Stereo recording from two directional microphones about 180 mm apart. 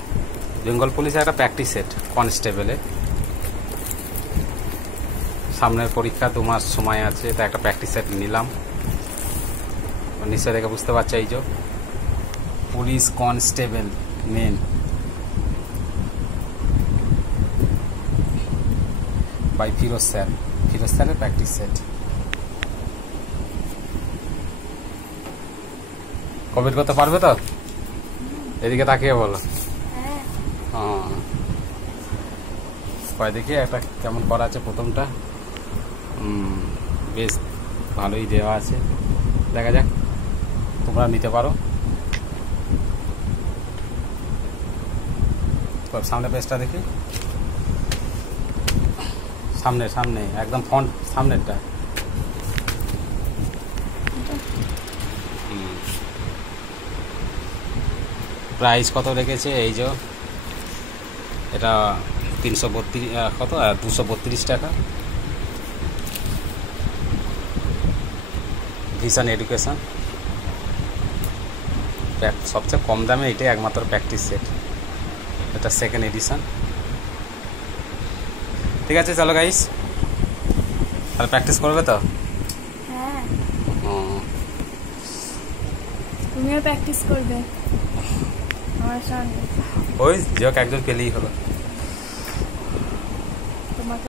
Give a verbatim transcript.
বেঙ্গল পুলিশের একটা practice set কনস্টেবলে, সামনের পরীক্ষা দু মাস সময় আছে, এটা একটা প্র্যাকটিস সেট নিলাম। নিশ্চয় দেখে বুঝতে পারছো এই যে police constable main. By Firoz sir, Firoz স্যারের প্র্যাকটিস সেট। কমপ্লিট করতে পারবে তো? এদিকে তাকিয়ে বলো। হ্যাঁ, কয় দেখি একটা কেমন করা আছে প্রথমটা। বেশ ভালোই দেওয়া আছে, দেখা যাক, তোমরা নিতে পারো। সামনে পেজটা দেখি, সামনে সামনে একদম ফ্রন্ট সামনেরটা। প্রাইস কত রেখেছে এই যে, এটা তিনশো বত্রিশ কত দুশো বত্রিশ টাকা। ভিশন এডুকেশন, সবচেয়ে কম দামে এটাই একমাত্র প্র্যাকটিস সেট, এটা সেকেন্ড এডিশন। ঠিক আছে চলো গাইস, তাহলে প্র্যাকটিস করবে তো? হ্যাঁ, তুমিও প্র্যাকটিস করবে আমার সঙ্গে। ওই যে একজন পেলেই হলো।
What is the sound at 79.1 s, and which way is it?
Speech, 15° left (ahead or behind).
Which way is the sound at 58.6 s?
15° right (ahead or behind).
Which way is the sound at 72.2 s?
25° right (ahead or behind).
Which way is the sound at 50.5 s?
Centre (ahead or behind).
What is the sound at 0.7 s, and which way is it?
Speech, centre (ahead or behind).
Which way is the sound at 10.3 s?
Centre (ahead or behind).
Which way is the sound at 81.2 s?
5° left (ahead or behind).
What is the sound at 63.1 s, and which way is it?
Speech, 5° right (ahead or behind).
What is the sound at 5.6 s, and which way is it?
Speech, centre (ahead or behind).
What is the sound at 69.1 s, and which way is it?
Speech, 25° right (ahead or behind).